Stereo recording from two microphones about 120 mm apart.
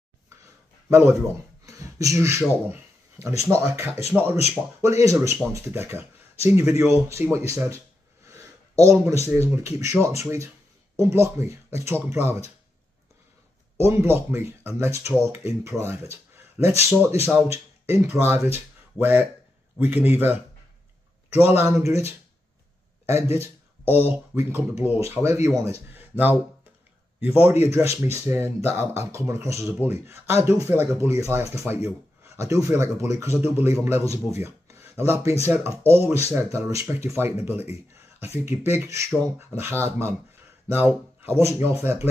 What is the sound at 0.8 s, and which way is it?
Speech, 20° right (ahead or behind).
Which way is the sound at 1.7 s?
30° right (ahead or behind).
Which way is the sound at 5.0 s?
25° right (ahead or behind).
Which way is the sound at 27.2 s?
15° right (ahead or behind).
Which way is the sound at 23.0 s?
20° right (ahead or behind).